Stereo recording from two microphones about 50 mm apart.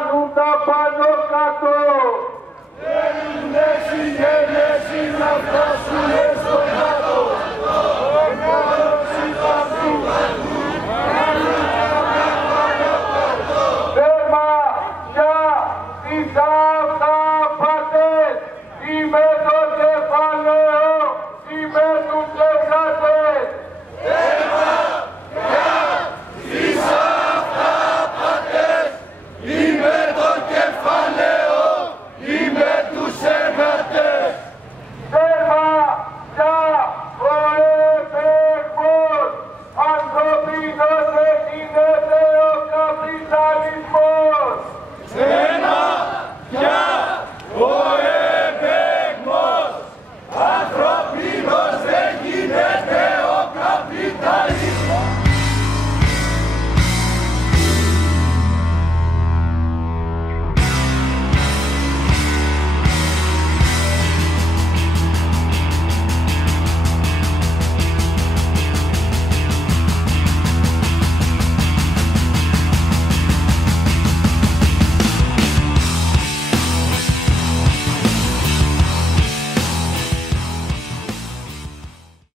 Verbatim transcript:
Não tapa no cato. Nesse, nesse, na próxima escolhado.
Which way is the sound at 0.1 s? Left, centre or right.
Left.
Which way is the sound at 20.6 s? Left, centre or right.
Left.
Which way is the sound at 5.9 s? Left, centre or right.
Centre.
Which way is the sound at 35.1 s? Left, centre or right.
Left.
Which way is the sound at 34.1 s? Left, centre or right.
Left.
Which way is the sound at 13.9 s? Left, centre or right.
Left.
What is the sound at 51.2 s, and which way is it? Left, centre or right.
Chant, left.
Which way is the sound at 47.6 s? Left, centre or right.
Left.